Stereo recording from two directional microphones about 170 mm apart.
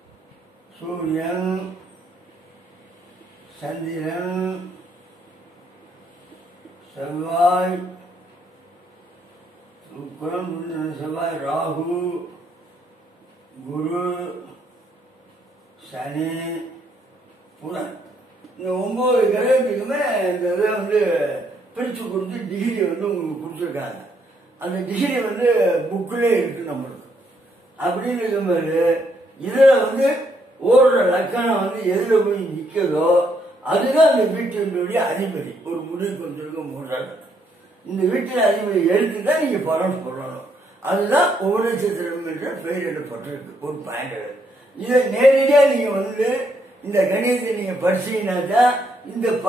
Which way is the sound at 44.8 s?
Centre (ahead or behind).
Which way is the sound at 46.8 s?
15° right (ahead or behind).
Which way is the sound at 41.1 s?
15° right (ahead or behind).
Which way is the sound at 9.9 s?
Centre (ahead or behind).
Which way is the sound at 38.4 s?
10° right (ahead or behind).